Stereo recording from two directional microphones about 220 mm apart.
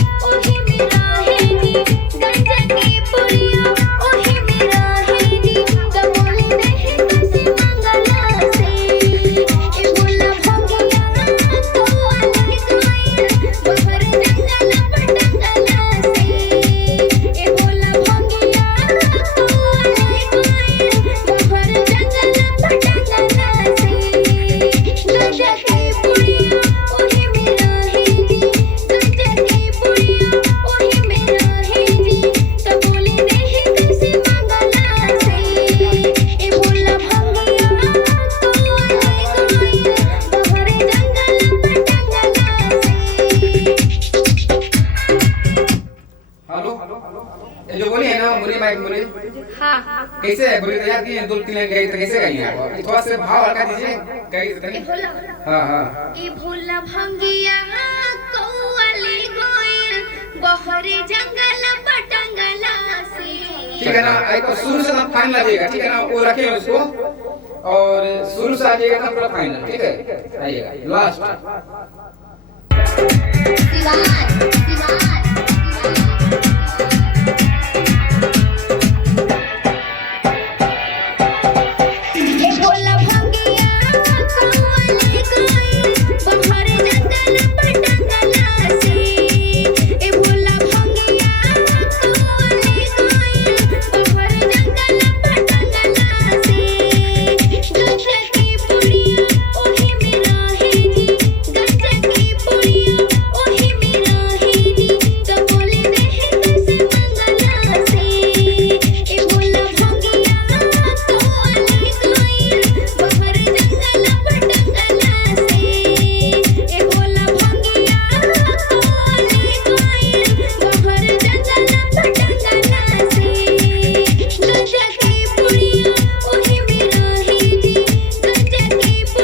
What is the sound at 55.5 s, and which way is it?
Music, 45° right (ahead or behind).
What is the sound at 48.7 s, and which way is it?
A man's voice, 45° right (ahead or behind).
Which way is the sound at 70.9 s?
50° right (ahead or behind).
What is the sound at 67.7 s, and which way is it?
Music, 45° right (ahead or behind).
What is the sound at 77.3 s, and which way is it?
Music, 40° right (ahead or behind).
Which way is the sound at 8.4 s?
50° right (ahead or behind).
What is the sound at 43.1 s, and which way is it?
Music, 50° right (ahead or behind).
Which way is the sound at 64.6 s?
45° right (ahead or behind).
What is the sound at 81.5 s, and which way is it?
Music, 30° right (ahead or behind).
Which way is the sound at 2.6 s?
40° right (ahead or behind).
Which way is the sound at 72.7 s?
40° right (ahead or behind).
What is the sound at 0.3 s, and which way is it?
Music, 40° right (ahead or behind).